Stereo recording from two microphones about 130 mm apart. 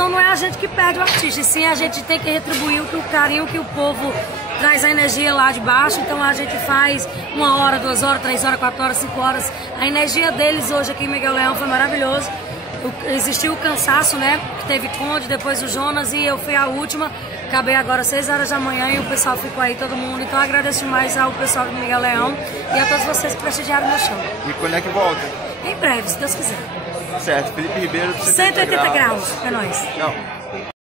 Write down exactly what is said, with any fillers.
Então não é a gente que perde o artista, sim a gente tem que retribuir o, que, o carinho que o povo traz a energia lá de baixo. Então a gente faz uma hora, duas horas, três horas, quatro horas, cinco horas. A energia deles hoje aqui em Miguel Leão foi maravilhoso. Existiu o cansaço, né? Teve Conde, depois o Jonas e eu fui a última. Acabei agora às seis horas da manhã e o pessoal ficou aí, todo mundo. Então agradeço demais ao pessoal do Miguel Leão e a todos vocês que prestigiaram o meu show. E quando é que volta? Em breve, se Deus quiser. Certo, Felipe Ribeiro, cento e oitenta graus. É nóis. Não.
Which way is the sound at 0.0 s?
25° left (ahead or behind).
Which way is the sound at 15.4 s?
30° left (ahead or behind).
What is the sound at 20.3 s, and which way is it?
Speech, 25° left (ahead or behind).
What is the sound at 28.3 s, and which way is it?
Speech, 20° left (ahead or behind).